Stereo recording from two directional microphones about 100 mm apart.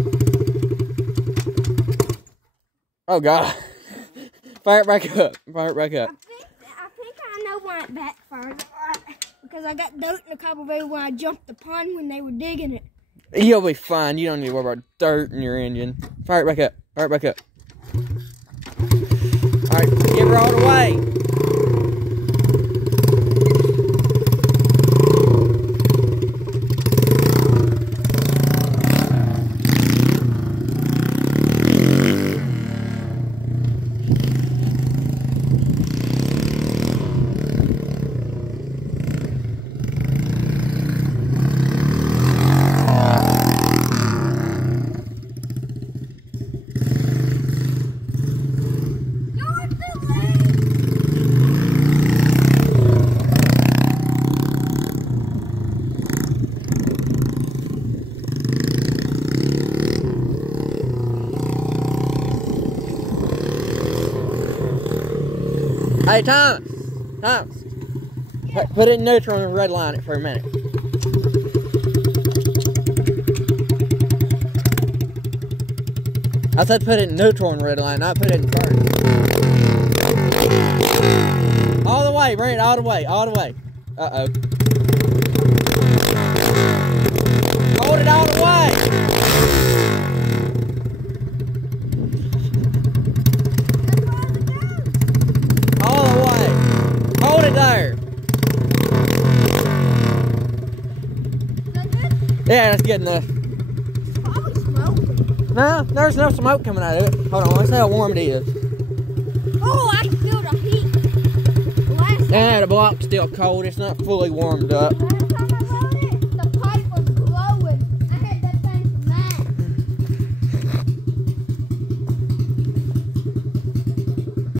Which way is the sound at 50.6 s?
20° right (ahead or behind).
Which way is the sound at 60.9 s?
5° left (ahead or behind).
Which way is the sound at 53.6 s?
20° right (ahead or behind).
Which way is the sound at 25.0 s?
35° right (ahead or behind).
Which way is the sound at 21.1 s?
Centre (ahead or behind).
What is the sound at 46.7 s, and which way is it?
Vehicle, 20° right (ahead or behind).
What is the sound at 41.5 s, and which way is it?
Vehicle, 10° right (ahead or behind).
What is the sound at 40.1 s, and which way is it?
Vehicle, 10° right (ahead or behind).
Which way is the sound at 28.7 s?
10° right (ahead or behind).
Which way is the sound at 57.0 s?
35° right (ahead or behind).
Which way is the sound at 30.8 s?
10° right (ahead or behind).